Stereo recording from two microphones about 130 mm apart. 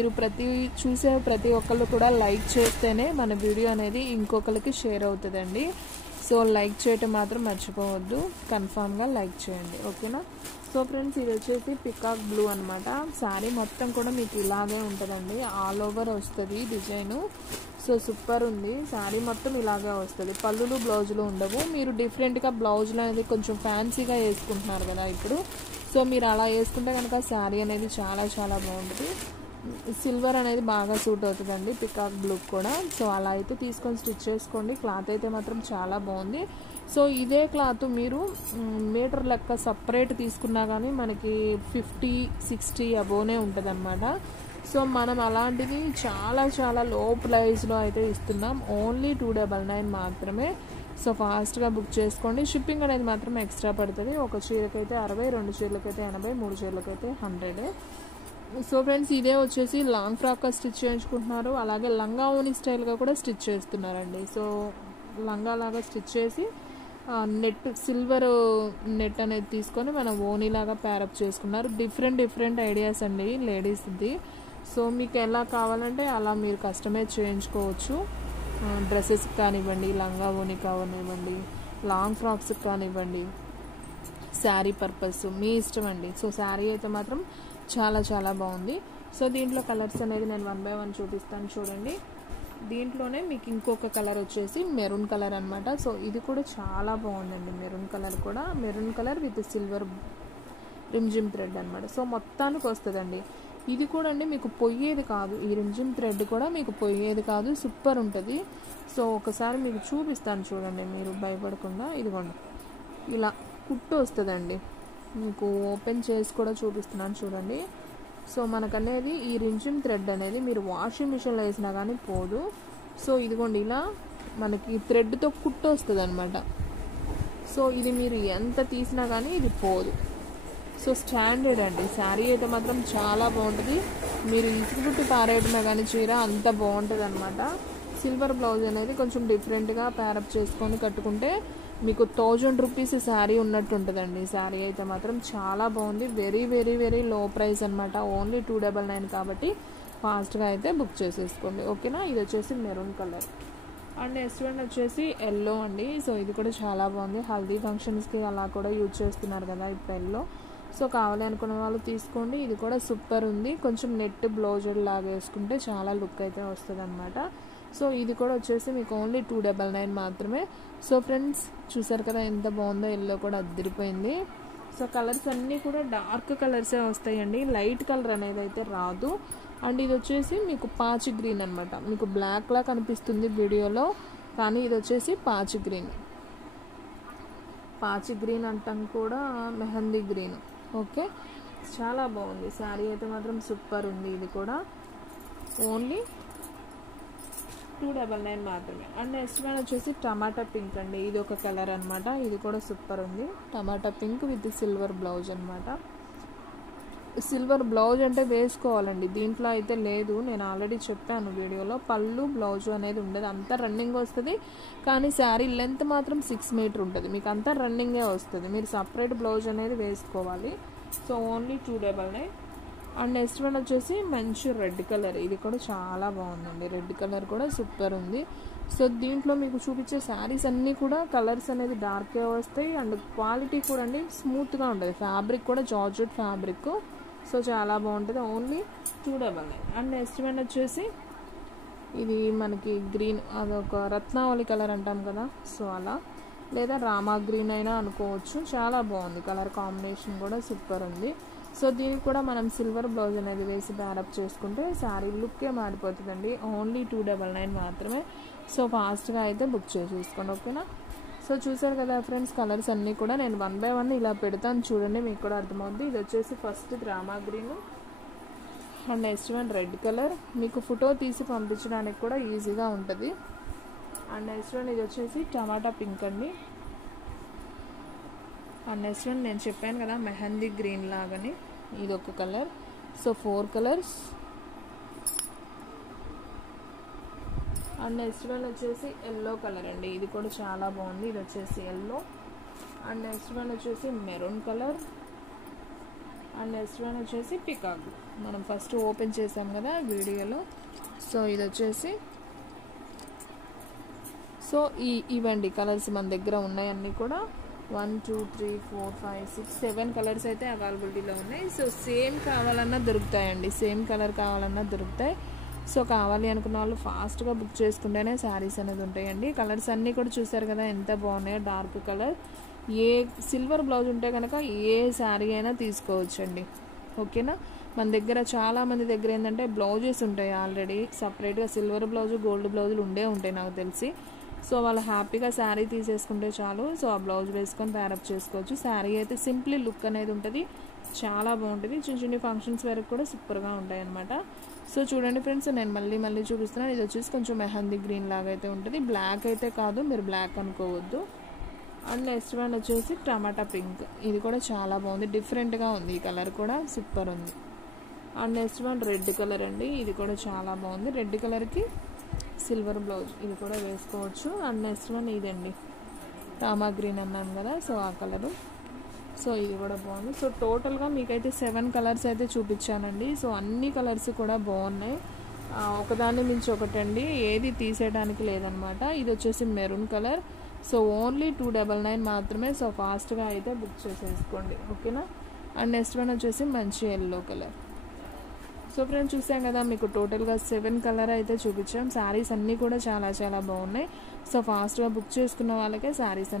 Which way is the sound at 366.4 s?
50° left (ahead or behind).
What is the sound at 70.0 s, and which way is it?
Speech, 40° left (ahead or behind).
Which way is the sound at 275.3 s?
45° left (ahead or behind).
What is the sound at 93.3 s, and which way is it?
Speech, 60° left (ahead or behind).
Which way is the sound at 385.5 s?
55° left (ahead or behind).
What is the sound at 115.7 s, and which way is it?
Speech, 35° left (ahead or behind).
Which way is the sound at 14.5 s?
35° left (ahead or behind).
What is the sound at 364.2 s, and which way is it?
Speech, 35° left (ahead or behind).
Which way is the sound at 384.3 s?
30° left (ahead or behind).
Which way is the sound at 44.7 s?
30° left (ahead or behind).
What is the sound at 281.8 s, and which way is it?
Speech, 40° left (ahead or behind).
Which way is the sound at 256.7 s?
60° left (ahead or behind).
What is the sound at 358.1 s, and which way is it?
A woman's voice, 45° left (ahead or behind).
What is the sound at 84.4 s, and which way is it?
Speech, 40° left (ahead or behind).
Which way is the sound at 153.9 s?
65° left (ahead or behind).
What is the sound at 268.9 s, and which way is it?
Speech, 45° left (ahead or behind).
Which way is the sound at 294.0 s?
50° left (ahead or behind).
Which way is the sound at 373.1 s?
40° left (ahead or behind).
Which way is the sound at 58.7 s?
30° left (ahead or behind).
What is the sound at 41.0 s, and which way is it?
Speech, 35° left (ahead or behind).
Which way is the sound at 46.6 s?
35° left (ahead or behind).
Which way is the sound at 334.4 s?
45° left (ahead or behind).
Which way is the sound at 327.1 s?
60° left (ahead or behind).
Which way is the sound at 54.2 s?
30° left (ahead or behind).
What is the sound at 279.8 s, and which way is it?
Speech, 90° left.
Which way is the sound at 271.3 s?
25° left (ahead or behind).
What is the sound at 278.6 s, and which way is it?
Speech, 55° left (ahead or behind).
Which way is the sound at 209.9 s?
35° left (ahead or behind).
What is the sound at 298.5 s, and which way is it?
Speech, 65° left (ahead or behind).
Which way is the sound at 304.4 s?
35° left (ahead or behind).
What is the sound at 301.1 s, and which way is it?
Speech, 90° left.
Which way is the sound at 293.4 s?
35° left (ahead or behind).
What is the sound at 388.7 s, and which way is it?
Speech, 55° left (ahead or behind).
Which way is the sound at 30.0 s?
35° left (ahead or behind).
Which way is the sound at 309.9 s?
65° left (ahead or behind).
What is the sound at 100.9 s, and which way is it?
Speech, 30° left (ahead or behind).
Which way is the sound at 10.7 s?
30° left (ahead or behind).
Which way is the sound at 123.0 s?
25° left (ahead or behind).